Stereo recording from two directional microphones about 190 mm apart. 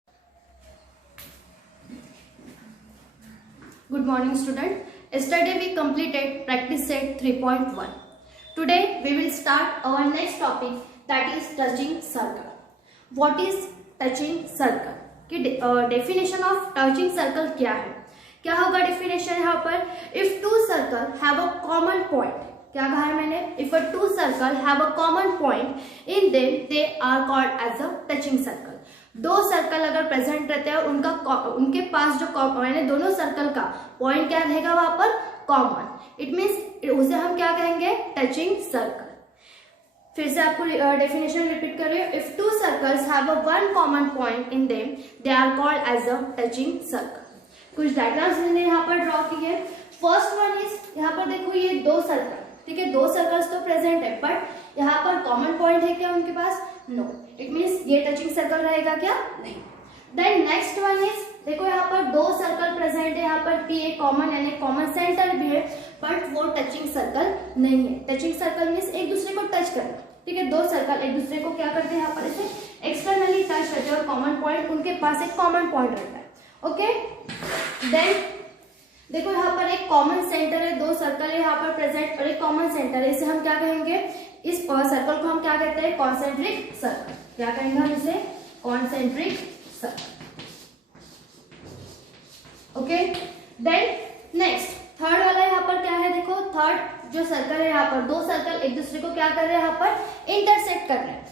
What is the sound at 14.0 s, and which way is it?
A woman's voice, 15° right (ahead or behind).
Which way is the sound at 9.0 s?
15° right (ahead or behind).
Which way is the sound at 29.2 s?
10° right (ahead or behind).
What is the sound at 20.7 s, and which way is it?
A woman's voice, 15° right (ahead or behind).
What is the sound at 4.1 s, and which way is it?
A woman's voice, 5° right (ahead or behind).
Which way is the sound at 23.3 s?
5° right (ahead or behind).